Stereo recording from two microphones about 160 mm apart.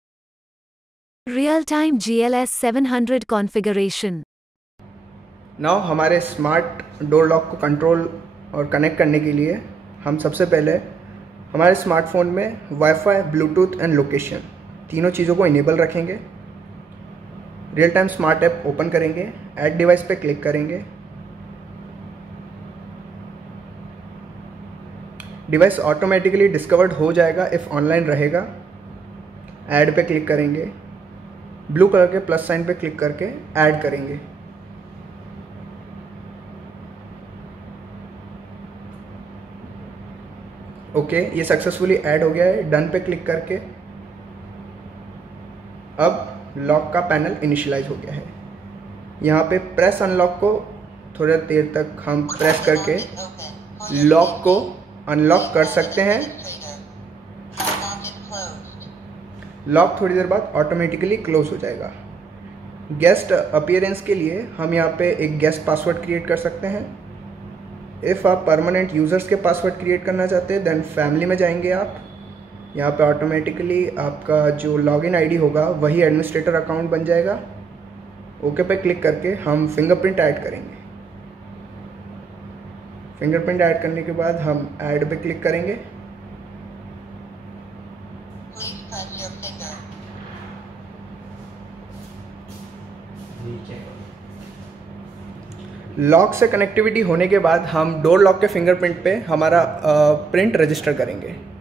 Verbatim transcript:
Real-time G L S seven hundred configuration. Now हमारे smart door lock को control और connect करने के लिए हम सबसे पहले हमारे स्मार्टफोन में वाईफाई, ब्लूटूथ एंड लोकेशन तीनों चीज़ों को इनेबल रखेंगे। Real time smart app open करेंगे, ऐड डिवाइस पे क्लिक करेंगे, डिवाइस ऑटोमेटिकली डिस्कवर्ड हो जाएगा इफ़ ऑनलाइन रहेगा। ऐड पे क्लिक करेंगे, ब्लू कलर के प्लस साइन पे क्लिक करके ऐड करेंगे। ओके okay, ये सक्सेसफुली ऐड हो गया है। डन पे क्लिक करके अब लॉक का पैनल इनिशियलाइज हो गया है। यहाँ पे प्रेस अनलॉक को थोड़ा देर तक हम प्रेस करके लॉक को अनलॉक कर सकते हैं। लॉक थोड़ी देर बाद ऑटोमेटिकली क्लोज हो जाएगा। गेस्ट अपीयरेंस के लिए हम यहाँ पे एक गेस्ट पासवर्ड क्रिएट कर सकते हैं। इफ़ आप परमानेंट यूज़र्स के पासवर्ड क्रिएट करना चाहते हैं देन फैमिली में जाएंगे आप। यहाँ पे ऑटोमेटिकली आपका जो लॉगिन आईडी होगा वही एडमिनिस्ट्रेटर अकाउंट बन जाएगा। ओके पे क्लिक करके हम फिंगरप्रिंट ऐड करेंगे। फिंगरप्रिंट ऐड करने के बाद हम ऐड पे क्लिक करेंगे। लॉक से कनेक्टिविटी होने के बाद हम डोर लॉक के फिंगरप्रिंट पे हमारा प्रिंट रजिस्टर करेंगे।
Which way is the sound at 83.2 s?
15° right (ahead or behind).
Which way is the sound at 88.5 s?
15° left (ahead or behind).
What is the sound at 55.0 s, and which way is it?
Speech, 10° right (ahead or behind).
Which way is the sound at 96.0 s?
15° right (ahead or behind).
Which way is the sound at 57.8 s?
15° left (ahead or behind).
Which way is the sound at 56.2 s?
15° left (ahead or behind).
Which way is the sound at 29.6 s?
10° right (ahead or behind).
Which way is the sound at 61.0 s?
15° right (ahead or behind).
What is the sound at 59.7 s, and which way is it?
Speech, 10° right (ahead or behind).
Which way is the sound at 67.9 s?
15° right (ahead or behind).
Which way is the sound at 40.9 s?
10° right (ahead or behind).